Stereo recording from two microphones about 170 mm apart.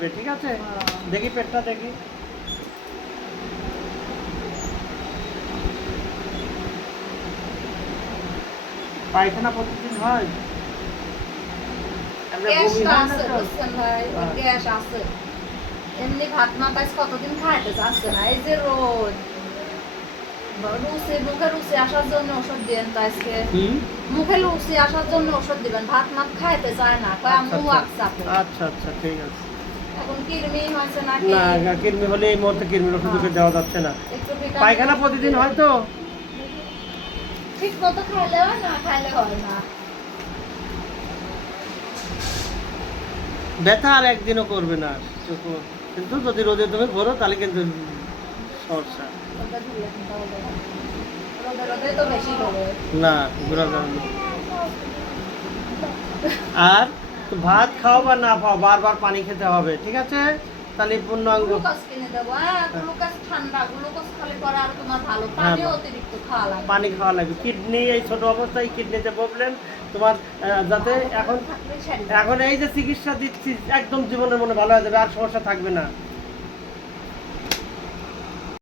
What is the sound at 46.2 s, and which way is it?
A man's voice, 25° right (ahead or behind).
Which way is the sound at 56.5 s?
25° right (ahead or behind).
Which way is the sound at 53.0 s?
15° right (ahead or behind).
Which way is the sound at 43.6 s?
20° right (ahead or behind).